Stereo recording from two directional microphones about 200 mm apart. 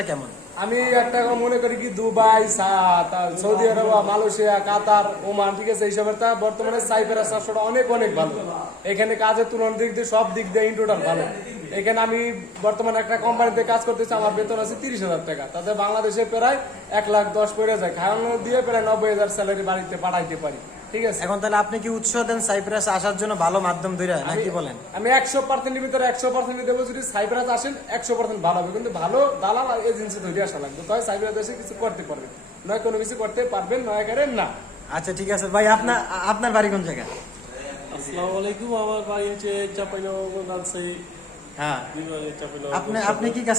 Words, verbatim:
কেমন? আমি একটা মনে করি কি দুবাই, সৌদি আরব, মালয়েশিয়া, কাতার, ওমান, ঠিক আছে, এইসবের তা বর্তমানে সাইফারাস চারশোটা অনেক অনেক ভালো। এখানে কাজের তুলনার দিক দিয়ে সব দিক দিয়ে ইন টোটাল ভালো। এখানে আমি বর্তমানে একটা কোম্পানিতে কাজ করতেছি, আমার বেতন আছে তিরিশ হাজার টাকা। তাতে বাংলাদেশে প্রায় এক লাখ দশ পড়ে যায়, খাওয়ানো দিয়ে প্রায় নব্বই হাজার স্যালারি বাড়িতে পাঠাইতে পারি। ঠিক আছে, এখন তাহলে আপনি কি উৎসাহ দেন সাইপ্রাস আসার জন্য? ভালো মাধ্যম ধরে নাকি বলেন? আমি একশো পার্সেন্টের ভিতরে একশো পার্সেন্ট দেবো, যদি সাইপ্রাস আসেন একশো পার্সেন্ট ভালো হবে, কিন্তু ভালো দালাল এজেন্সি ধরে আসা লাগবে, তাই সাইপ্রাস এসে কিছু করতে পারবেন, নয় কোনো কিছু করতে পারবেন, নয় করেন না। আচ্ছা ঠিক আছে ভাই, আপনার আপনার বাড়ি কোন জায়গায়? আসসালামু আলাইকুম, আমার বাড়ি হচ্ছে চাঁপাইনবাবগঞ্জ, রাজশাহী। হ্যাঁ, আপনি আপনি কি কাজ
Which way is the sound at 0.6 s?
15° right (ahead or behind).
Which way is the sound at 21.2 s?
Centre (ahead or behind).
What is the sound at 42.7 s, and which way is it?
A man's voice, centre (ahead or behind).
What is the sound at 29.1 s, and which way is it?
Speech, 20° right (ahead or behind).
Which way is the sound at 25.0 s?
20° right (ahead or behind).